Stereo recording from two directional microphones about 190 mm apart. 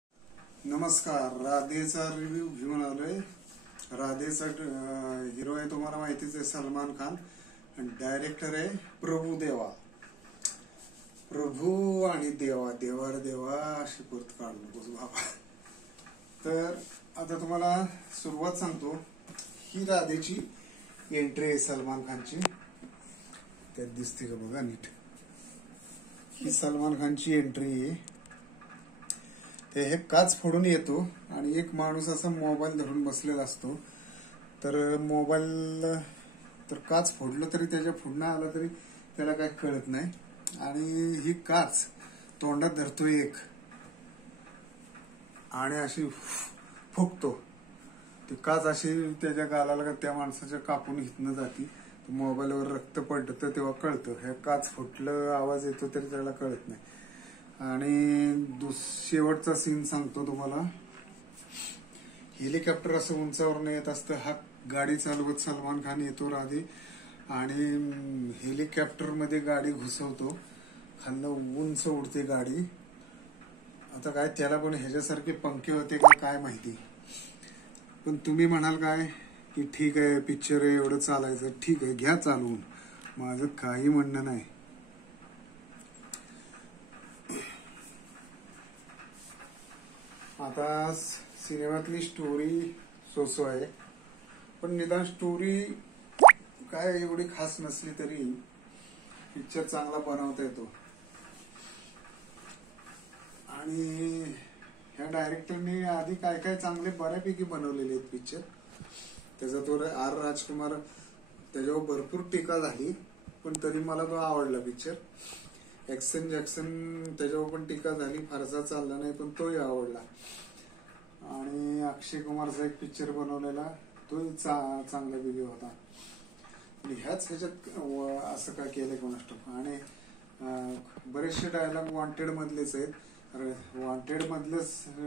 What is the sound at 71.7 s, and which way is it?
Speech, 60° left (ahead or behind).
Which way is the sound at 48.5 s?
Centre (ahead or behind).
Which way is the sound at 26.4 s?
40° left (ahead or behind).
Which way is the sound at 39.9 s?
50° left (ahead or behind).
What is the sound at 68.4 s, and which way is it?
A man's voice, 60° left (ahead or behind).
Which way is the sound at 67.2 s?
65° left (ahead or behind).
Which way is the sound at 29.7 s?
40° left (ahead or behind).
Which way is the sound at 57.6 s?
Centre (ahead or behind).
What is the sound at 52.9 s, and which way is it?
A man's voice, 5° left (ahead or behind).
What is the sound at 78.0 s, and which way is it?
Speech, 65° left (ahead or behind).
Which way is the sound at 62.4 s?
65° left (ahead or behind).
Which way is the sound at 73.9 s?
65° left (ahead or behind).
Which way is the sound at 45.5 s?
10° left (ahead or behind).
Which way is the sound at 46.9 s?
Centre (ahead or behind).